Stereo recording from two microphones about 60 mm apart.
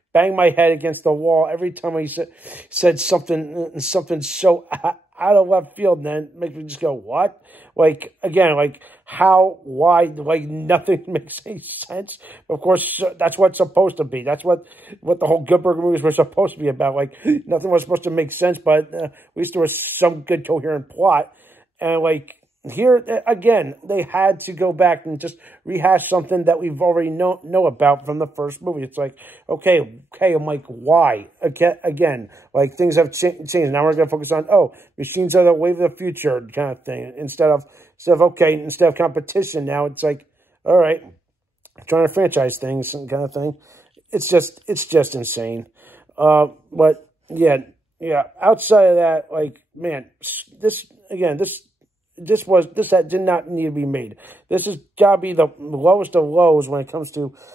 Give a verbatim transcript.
bang my head against the wall every time I said, said something, something so out of left field, and then it makes me just go, what? Like, again, like, how, why, like, nothing makes any sense. But of course, that's what it's supposed to be. That's what, what the whole Good Burger movies were supposed to be about. Like, nothing was supposed to make sense, but uh, at least there was some good coherent plot. And, like, here, again, they had to go back and just rehash something that we've already know, know about from the first movie. It's like, okay, okay, I'm like, why? Again, like, things have changed. Now we're going to focus on, oh, machines are the wave of the future kind of thing. Instead of, instead of, okay, instead of competition, now it's like, all right, trying to franchise things and kind of thing. It's just, it's just insane. Uh, but, yeah, yeah, outside of that, like, man, this, again, this... This was this that did not need to be made. This has got to be the lowest of lows when it comes to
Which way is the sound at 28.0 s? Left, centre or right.
Right.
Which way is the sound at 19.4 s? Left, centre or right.
Right.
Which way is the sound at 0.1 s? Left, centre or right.
Right.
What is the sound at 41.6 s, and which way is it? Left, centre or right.
Speech, right.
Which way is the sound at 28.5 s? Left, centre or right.
Right.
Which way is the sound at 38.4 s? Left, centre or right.
Right.